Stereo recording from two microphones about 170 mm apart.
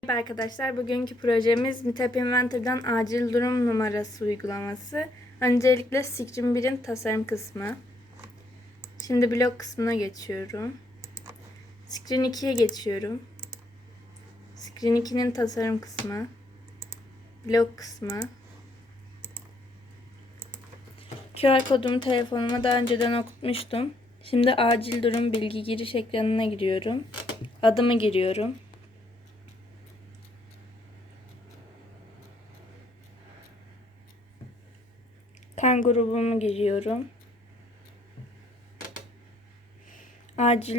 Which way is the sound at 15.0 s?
20° left (ahead or behind).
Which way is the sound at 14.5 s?
20° left (ahead or behind).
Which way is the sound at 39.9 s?
40° left (ahead or behind).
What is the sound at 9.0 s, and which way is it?
A woman's voice, 20° left (ahead or behind).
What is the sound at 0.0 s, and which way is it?
A woman's voice, 25° left (ahead or behind).